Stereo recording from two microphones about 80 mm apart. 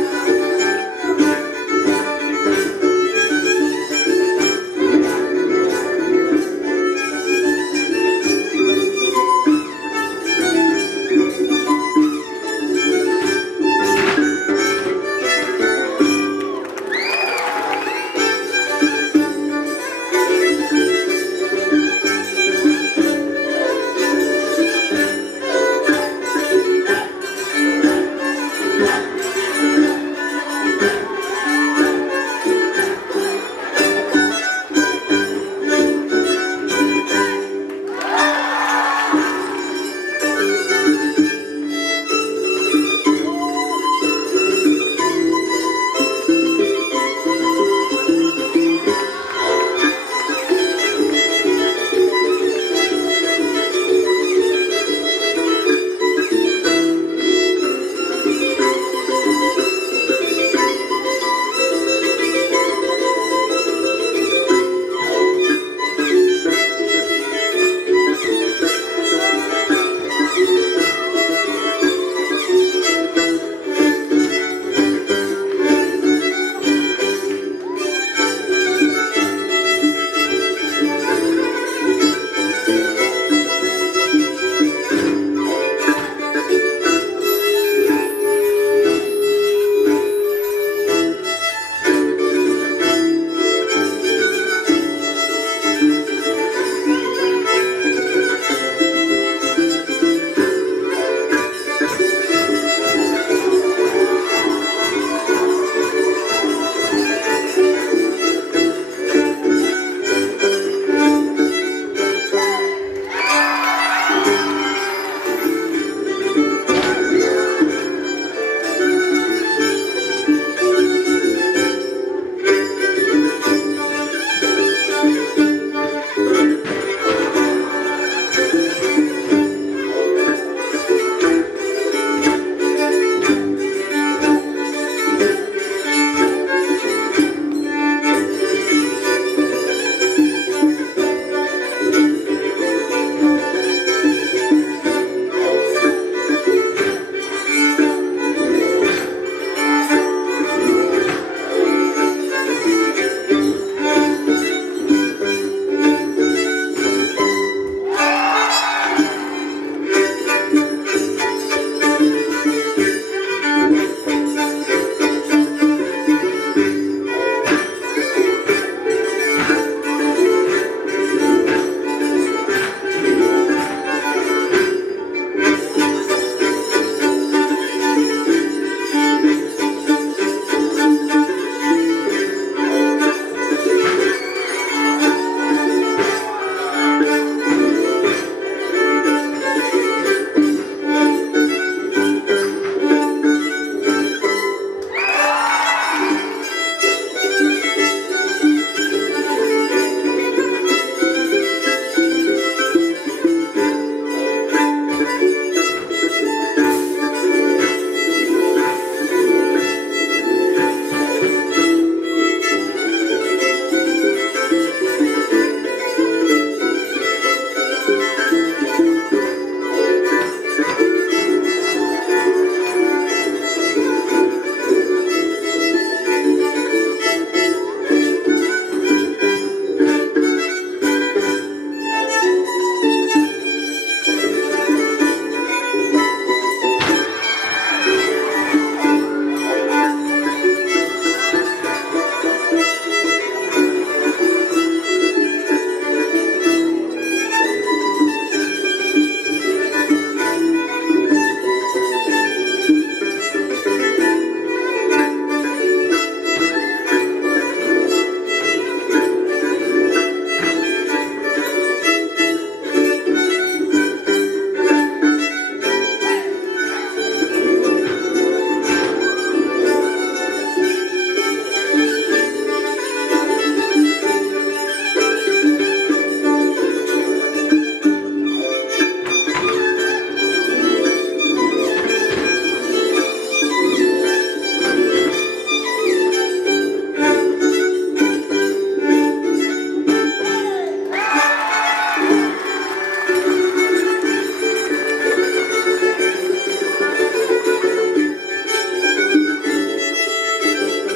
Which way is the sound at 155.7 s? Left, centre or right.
Right.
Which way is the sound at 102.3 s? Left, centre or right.
Right.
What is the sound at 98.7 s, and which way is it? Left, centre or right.
Music, right.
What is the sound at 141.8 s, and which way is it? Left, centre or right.
Music, right.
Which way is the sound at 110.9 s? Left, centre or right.
Right.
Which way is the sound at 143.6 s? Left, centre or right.
Right.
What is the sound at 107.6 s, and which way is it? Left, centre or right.
Music, right.